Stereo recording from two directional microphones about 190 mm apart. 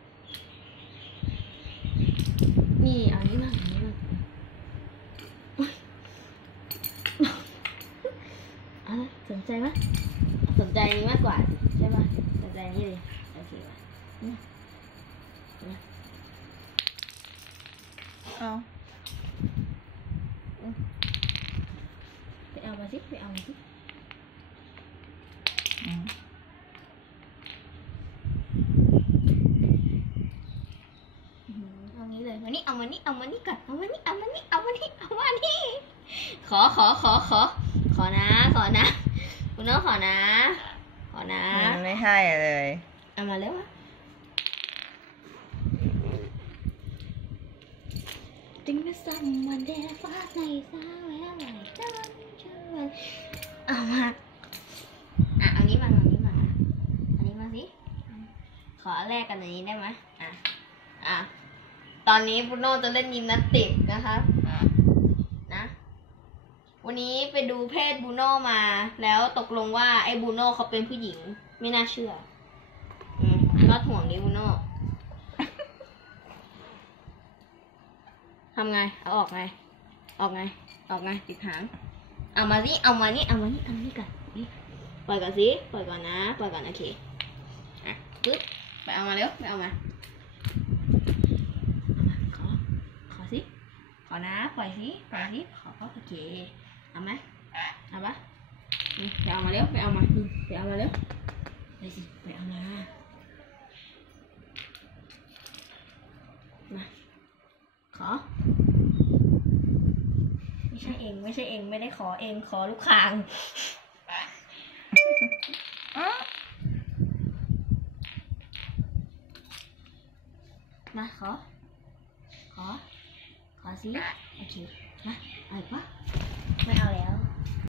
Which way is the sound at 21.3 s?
50° right (ahead or behind).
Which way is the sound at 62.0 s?
35° left (ahead or behind).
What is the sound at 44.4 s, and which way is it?
Coin, 25° right (ahead or behind).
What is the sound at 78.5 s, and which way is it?
A woman's voice, 50° left (ahead or behind).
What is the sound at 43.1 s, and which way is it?
A woman's voice, 35° left (ahead or behind).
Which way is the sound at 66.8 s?
25° left (ahead or behind).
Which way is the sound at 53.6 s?
45° left (ahead or behind).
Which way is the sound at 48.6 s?
45° left (ahead or behind).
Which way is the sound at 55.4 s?
45° left (ahead or behind).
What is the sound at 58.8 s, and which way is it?
A woman's voice, 35° left (ahead or behind).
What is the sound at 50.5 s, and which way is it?
A woman's voice, 20° left (ahead or behind).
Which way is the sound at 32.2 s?
45° left (ahead or behind).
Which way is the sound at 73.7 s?
40° left (ahead or behind).